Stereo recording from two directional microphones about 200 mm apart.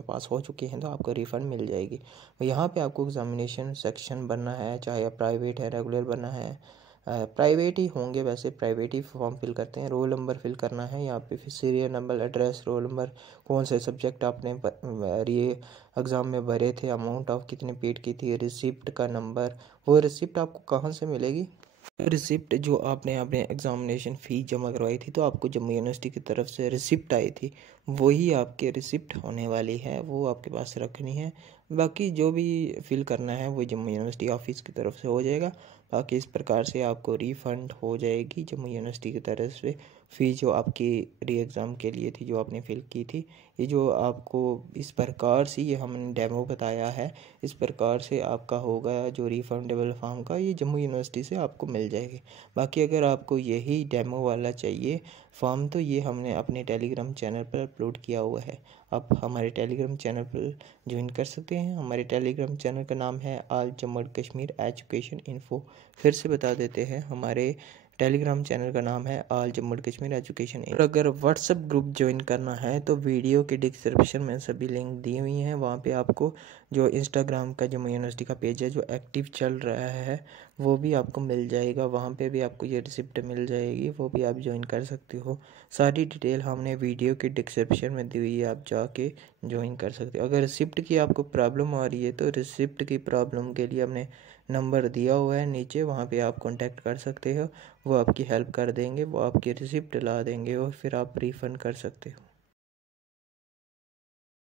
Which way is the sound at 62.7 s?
35° right (ahead or behind).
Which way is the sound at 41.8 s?
35° right (ahead or behind).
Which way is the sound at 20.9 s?
25° right (ahead or behind).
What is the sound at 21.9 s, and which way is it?
Speech, 45° right (ahead or behind).